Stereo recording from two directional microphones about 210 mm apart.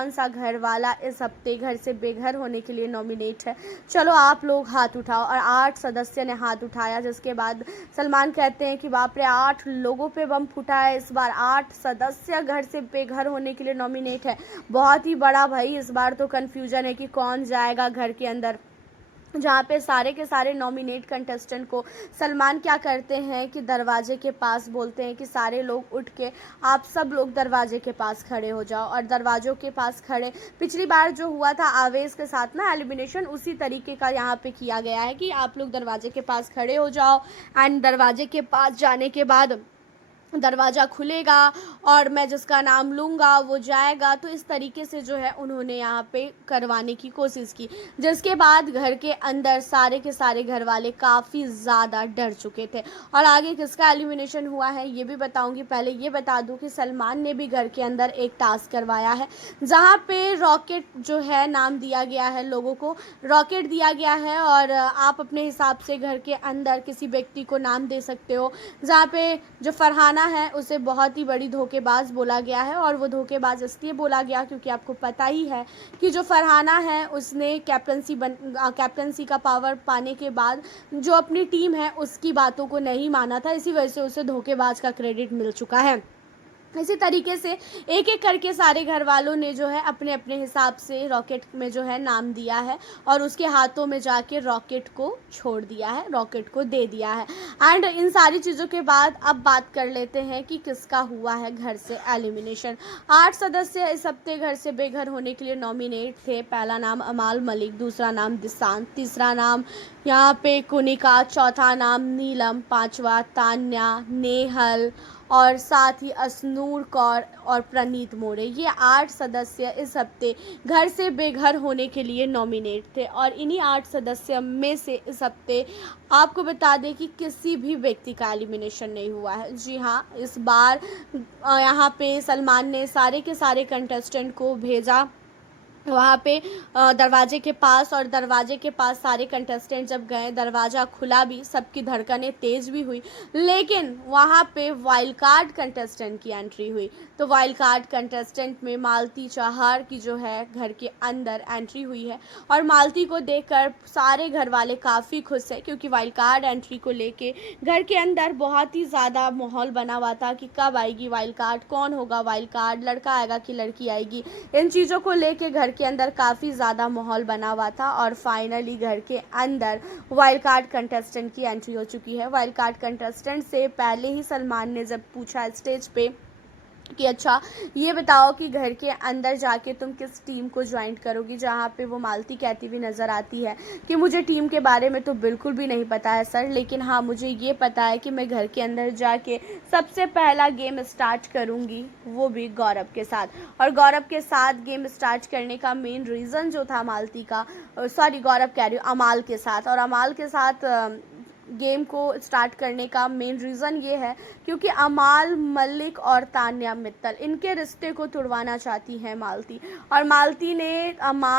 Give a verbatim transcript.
कौन सा घर वाला इस हफ्ते घर से बेघर होने के लिए नॉमिनेट है? चलो आप लोग हाथ उठाओ। और आठ सदस्य ने हाथ उठाया, जिसके बाद सलमान कहते हैं कि बाप रे, आठ लोगों पे बम फूटा है इस बार। आठ सदस्य घर से बेघर होने के लिए नॉमिनेट है। बहुत ही बड़ा भाई इस बार तो कन्फ्यूजन है कि कौन जाएगा घर के अंदर, जहाँ पे सारे के सारे नॉमिनेट कंटेस्टेंट को सलमान क्या करते हैं कि दरवाजे के पास बोलते हैं कि सारे लोग उठ के आप सब लोग दरवाजे के पास खड़े हो जाओ। और दरवाज़ों के पास खड़े, पिछली बार जो हुआ था आवेश के साथ ना एलिमिनेशन, उसी तरीके का यहाँ पे किया गया है कि आप लोग दरवाजे के पास खड़े हो जाओ। एंड दरवाजे के पास जाने के बाद दरवाज़ा खुलेगा और मैं जिसका नाम लूँगा वो जाएगा। तो इस तरीके से जो है उन्होंने यहाँ पे करवाने की कोशिश की, जिसके बाद घर के अंदर सारे के सारे घर वाले काफ़ी ज़्यादा डर चुके थे। और आगे किसका एलिमिनेशन हुआ है ये भी बताऊँगी। पहले ये बता दूँ कि सलमान ने भी घर के अंदर एक टास्क करवाया है, जहाँ पे रॉकेट जो है नाम दिया गया है, लोगों को रॉकेट दिया गया है और आप अपने हिसाब से घर के अंदर किसी व्यक्ति को नाम दे सकते हो। जहाँ पे जो फरहाना है उसे बहुत ही बड़ी धोखेबाज बोला गया है, और वो धोखेबाज इसलिए बोला गया क्योंकि आपको पता ही है कि जो फरहाना है उसने कैप्टनसी बन कैप्टनसी का पावर पाने के बाद जो अपनी टीम है उसकी बातों को नहीं माना था, इसी वजह से उसे धोखेबाज का क्रेडिट मिल चुका है। इसी तरीके से एक एक करके सारे घर वालों ने जो है अपने अपने हिसाब से रॉकेट में जो है नाम दिया है और उसके हाथों में जाके रॉकेट को छोड़ दिया है, रॉकेट को दे दिया है। एंड इन सारी चीज़ों के बाद अब बात कर लेते हैं कि किसका हुआ है घर से एलिमिनेशन। आठ सदस्य इस हफ्ते घर से बेघर होने के लिए नॉमिनेट थे। पहला नाम अमाल मलिक, दूसरा नाम दिशांत, तीसरा नाम यहाँ पे कुनिका, चौथा नाम नीलम, पाँचवा तान्या, नेहल और साथ ही असनूर कौर और प्रणीत मोरे। ये आठ सदस्य इस हफ्ते घर से बेघर होने के लिए नॉमिनेट थे। और इन्हीं आठ सदस्य में से इस हफ्ते आपको बता दें कि किसी भी व्यक्ति का एलिमिनेशन नहीं हुआ है। जी हाँ, इस बार यहाँ पे सलमान ने सारे के सारे कंटेस्टेंट को भेजा वहाँ पे दरवाजे के पास, और दरवाजे के पास सारे कंटेस्टेंट जब गए, दरवाज़ा खुला भी, सबकी धड़कनें तेज़ भी हुई, लेकिन वहाँ पे वाइल्ड कार्ड कंटेस्टेंट की एंट्री हुई। तो वाइल्ड कार्ड कंटेस्टेंट में मालती चाहर की जो है घर के अंदर एंट्री हुई है, और मालती को देखकर सारे घर वाले काफ़ी खुश हैं, क्योंकि वाइल्ड कार्ड एंट्री को लेके घर के अंदर बहुत ही ज़्यादा माहौल बना हुआ था कि कब आएगी वाइल्ड कार्ड, कौन होगा वाइल्ड कार्ड, लड़का आएगा कि लड़की आएगी। इन चीज़ों को लेके घर के अंदर काफ़ी ज़्यादा माहौल बना हुआ था, और फाइनली घर के अंदर वाइल्ड कार्ड कंटेस्टेंट की एंट्री हो चुकी है। वाइल्ड कार्ड कंटेस्टेंट से पहले ही सलमान ने जब पूछा स्टेज पे कि अच्छा ये बताओ कि घर के अंदर जाके तुम किस टीम को ज्वाइन करोगी, जहाँ पे वो मालती कहती हुई नज़र आती है कि मुझे टीम के बारे में तो बिल्कुल भी नहीं पता है सर, लेकिन हाँ मुझे ये पता है कि मैं घर के अंदर जाके सबसे पहला गेम स्टार्ट करूँगी, वो भी गौरव के साथ। और गौरव के साथ गेम स्टार्ट करने का मेन रीज़न जो था मालती का, सॉरी गौरव कह रही हूँ, अमाल के साथ, और अमाल के साथ गेम को स्टार्ट करने का मेन रीज़न ये है क्योंकि अमाल मलिक और तान्या मित्तल, इनके रिश्ते को तुड़वाना चाहती है मालती, और मालती ने अमाल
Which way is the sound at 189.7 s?
5° right (ahead or behind).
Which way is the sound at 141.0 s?
25° right (ahead or behind).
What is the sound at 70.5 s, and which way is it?
A woman's voice, 20° right (ahead or behind).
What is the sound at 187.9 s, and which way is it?
A woman's voice, 20° right (ahead or behind).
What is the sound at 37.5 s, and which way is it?
A woman's voice, 50° right (ahead or behind).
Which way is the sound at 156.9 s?
40° right (ahead or behind).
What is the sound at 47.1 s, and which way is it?
A woman's voice, 25° right (ahead or behind).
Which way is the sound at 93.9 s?
20° right (ahead or behind).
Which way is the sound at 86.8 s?
20° right (ahead or behind).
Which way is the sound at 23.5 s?
15° right (ahead or behind).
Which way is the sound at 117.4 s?
20° right (ahead or behind).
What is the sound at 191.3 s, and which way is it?
A woman's voice, 10° right (ahead or behind).